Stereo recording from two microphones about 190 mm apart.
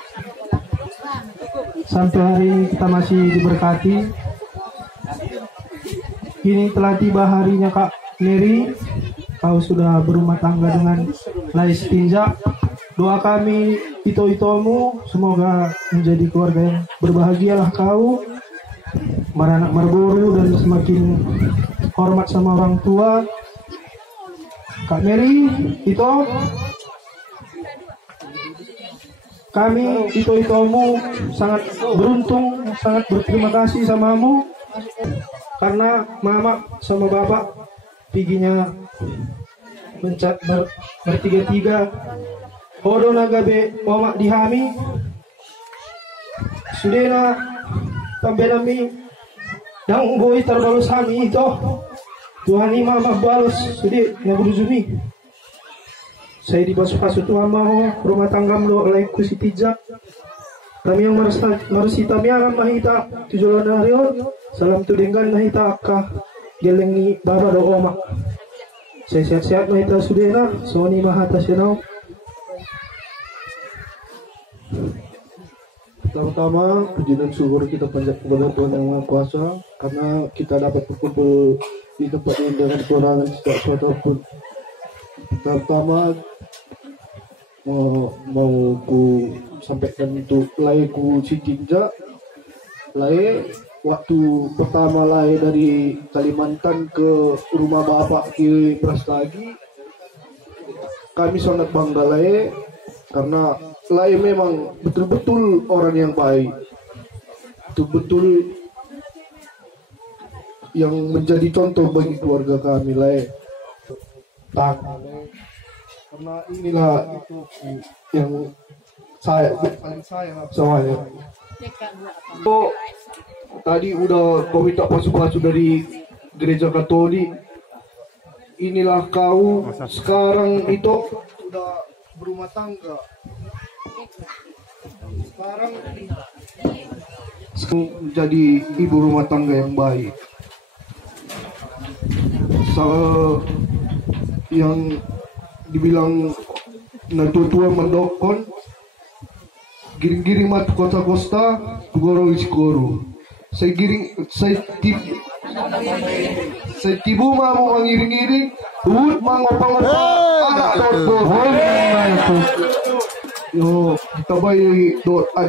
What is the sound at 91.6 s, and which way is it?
Speech, 55° right (ahead or behind).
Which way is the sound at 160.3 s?
30° right (ahead or behind).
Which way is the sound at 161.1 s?
30° right (ahead or behind).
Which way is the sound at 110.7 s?
60° right (ahead or behind).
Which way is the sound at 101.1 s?
60° right (ahead or behind).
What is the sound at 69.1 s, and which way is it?
A man's voice, 60° right (ahead or behind).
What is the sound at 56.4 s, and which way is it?
A man's voice, 55° right (ahead or behind).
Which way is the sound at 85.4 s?
55° right (ahead or behind).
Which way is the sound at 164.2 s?
30° right (ahead or behind).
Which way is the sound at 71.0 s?
60° right (ahead or behind).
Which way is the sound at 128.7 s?
35° left (ahead or behind).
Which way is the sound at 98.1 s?
60° right (ahead or behind).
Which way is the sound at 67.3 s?
60° right (ahead or behind).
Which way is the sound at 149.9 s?
35° right (ahead or behind).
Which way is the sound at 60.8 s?
60° right (ahead or behind).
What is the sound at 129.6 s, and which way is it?
Speech, 10° left (ahead or behind).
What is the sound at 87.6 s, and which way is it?
A man's voice, 50° right (ahead or behind).